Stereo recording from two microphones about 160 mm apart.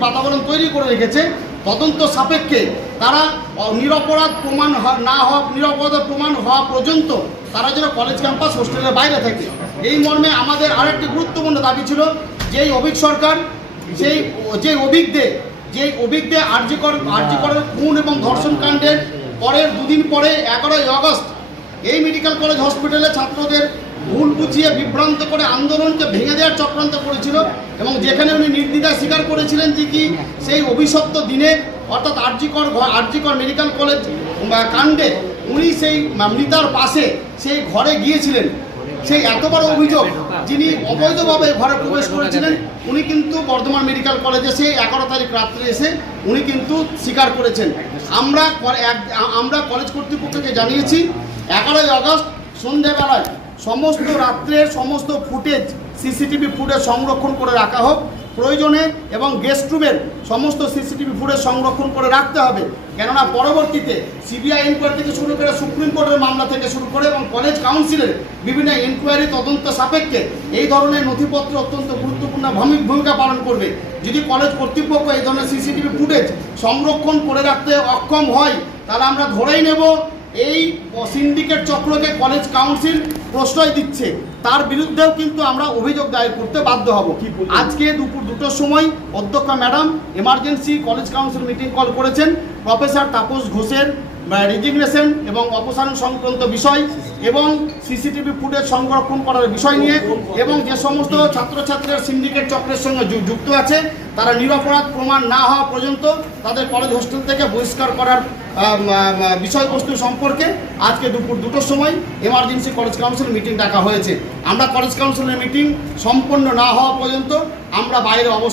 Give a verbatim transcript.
বাতাবরণ তৈরি করে রেখেছে। তদন্ত সাপেক্ষে তারা নিরপরাধ প্রমাণ না হওয়া নিরপরাধ প্রমাণ হওয়া পর্যন্ত তারা যেন কলেজ ক্যাম্পাস হোস্টেলের বাইরে থাকে। এই মর্মে আমাদের আরেকটি গুরুত্বপূর্ণ দাবি ছিল যেই অভিক সরকার যেই যে অভিজ্ঞে যেই অভিজ্ঞে আরজিকর আরজিকরের খুন এবং ধর্ষণ কাণ্ডের পরের দুদিন পরে এগারোই আগস্ট এই মেডিকেল কলেজ হসপিটালে ছাত্রদের ভুল বুঝিয়ে বিভ্রান্ত করে আন্দোলনকে ভেঙে দেওয়ার চক্রান্ত করেছিল এবং যেখানে উনি নির্দ্বিধায় স্বীকার করেছিলেন যে কি সেই অভিশপ্ত দিনে অর্থাৎ আরজিকর আরজিকর মেডিকেল কলেজ কাণ্ডে উনি সেই মৃতার পাশে সেই ঘরে গিয়েছিলেন। সেই এত বড় অভিযোগ যিনি অবৈধভাবে ঘরে প্রবেশ করেছিলেন উনি কিন্তু বর্ধমান মেডিকেল কলেজে সেই এগারো তারিখ রাত্রে এসে উনি কিন্তু স্বীকার করেছেন। আমরা আমরা কলেজ কর্তৃপক্ষকে জানিয়েছি এগারোই আগস্ট সন্ধ্যেবেলায় সমস্ত রাত্রের সমস্ত ফুটেজ সিসিটিভি ফুটেজ সংরক্ষণ করে রাখা হোক প্রয়োজনে এবং গেস্ট রুমের সমস্ত সিসিটিভি ফুটেজ সংরক্ষণ করে রাখতে হবে। কেননা পরবর্তীতে সিবিআই এনকোয়ারি থেকে শুরু করে সুপ্রিম কোর্টের মামলা থেকে শুরু করে এবং কলেজ কাউন্সিলের বিভিন্ন এনকোয়ারি তদন্ত সাপেক্ষে এই ধরনের নথিপত্র অত্যন্ত গুরুত্বপূর্ণ ভূমিকা পালন করবে। যদি কলেজ কর্তৃপক্ষ এই ধরনের সিসিটিভি ফুটেজ সংরক্ষণ করে রাখতে অক্ষম হয় তাহলে আমরা ধরেই নেব এই সিন্ডিকেট চক্রকে কলেজ কাউন্সিল প্রশ্রয় দিচ্ছে, তার বিরুদ্ধেও কিন্তু আমরা অভিযোগ দায়ের করতে বাধ্য হব। আজকে দুপুর দুটোর সময় অধ্যক্ষা madam emergency college council meeting call করেছেন প্রফেসর তাপস ঘোষের রেজিগনেশন এবং অপসারণ সংক্রান্ত বিষয় এবং সিসিটিভি ফুটেজ সংরক্ষণ করার বিষয় নিয়ে এবং যে সমস্ত ছাত্রছাত্রীরা সিন্ডিকেট চক্রের সঙ্গে যুক্ত আছে তারা নিরপরাধ প্রমাণ না হওয়া পর্যন্ত তাদের কলেজ হোস্টেল থেকে বহিষ্কার করার বিষয়বস্তু সম্পর্কে আজকে দুপুর দুটোর সময় এমার্জেন্সি কলেজ কাউন্সিল মিটিং ডাকা হয়েছে। আমরা কলেজ কাউন্সিলের মিটিং সম্পন্ন না হওয়া পর্যন্ত আমরা বাইরে অবস্থান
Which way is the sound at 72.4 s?
35° left (ahead or behind).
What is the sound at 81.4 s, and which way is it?
A man's voice, 35° left (ahead or behind).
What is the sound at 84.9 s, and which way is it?
Speech, centre (ahead or behind).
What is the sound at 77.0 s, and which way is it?
A man's voice, 35° left (ahead or behind).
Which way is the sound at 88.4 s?
5° left (ahead or behind).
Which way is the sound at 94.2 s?
5° left (ahead or behind).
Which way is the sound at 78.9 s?
35° left (ahead or behind).